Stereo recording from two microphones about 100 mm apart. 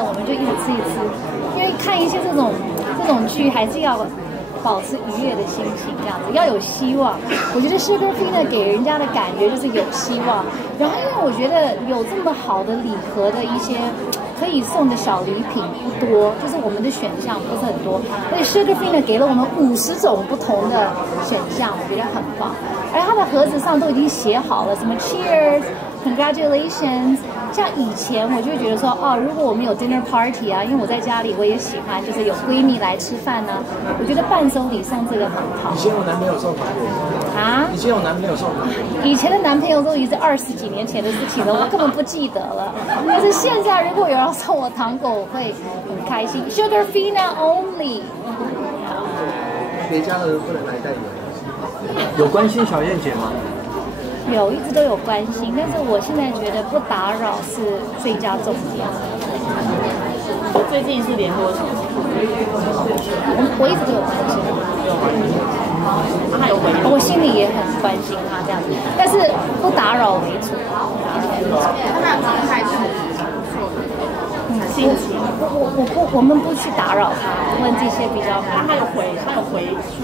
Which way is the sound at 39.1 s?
20° left (ahead or behind).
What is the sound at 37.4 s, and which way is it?
A woman's voice, 20° left (ahead or behind).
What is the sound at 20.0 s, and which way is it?
A woman's voice, 30° left (ahead or behind).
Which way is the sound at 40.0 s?
20° left (ahead or behind).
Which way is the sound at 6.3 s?
15° left (ahead or behind).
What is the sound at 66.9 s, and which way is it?
Speech, 20° left (ahead or behind).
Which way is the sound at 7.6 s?
35° left (ahead or behind).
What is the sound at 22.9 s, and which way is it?
A woman's voice, 25° left (ahead or behind).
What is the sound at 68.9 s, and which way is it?
Speech, 25° left (ahead or behind).